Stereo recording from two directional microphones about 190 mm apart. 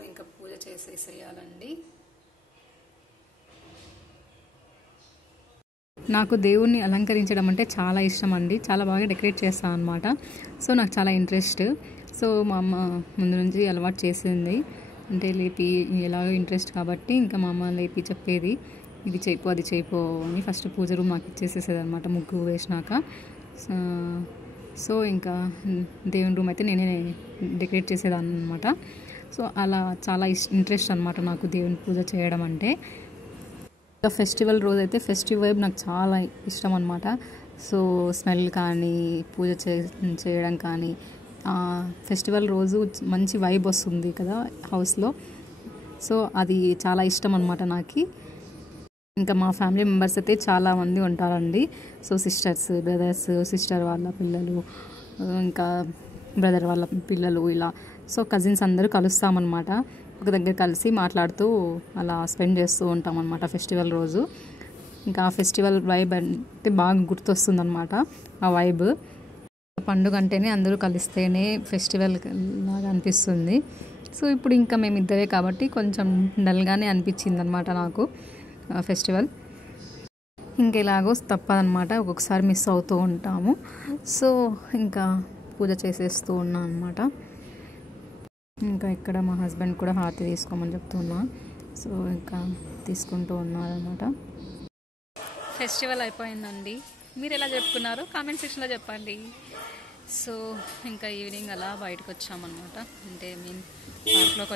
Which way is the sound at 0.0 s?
10° left (ahead or behind).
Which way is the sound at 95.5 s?
Centre (ahead or behind).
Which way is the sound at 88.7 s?
10° left (ahead or behind).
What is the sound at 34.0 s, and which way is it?
A woman's voice, 15° left (ahead or behind).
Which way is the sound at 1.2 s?
5° left (ahead or behind).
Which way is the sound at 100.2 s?
5° left (ahead or behind).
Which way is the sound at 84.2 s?
15° left (ahead or behind).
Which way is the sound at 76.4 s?
5° left (ahead or behind).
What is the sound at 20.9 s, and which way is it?
A woman's voice, 15° left (ahead or behind).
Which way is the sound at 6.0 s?
15° left (ahead or behind).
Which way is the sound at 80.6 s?
15° left (ahead or behind).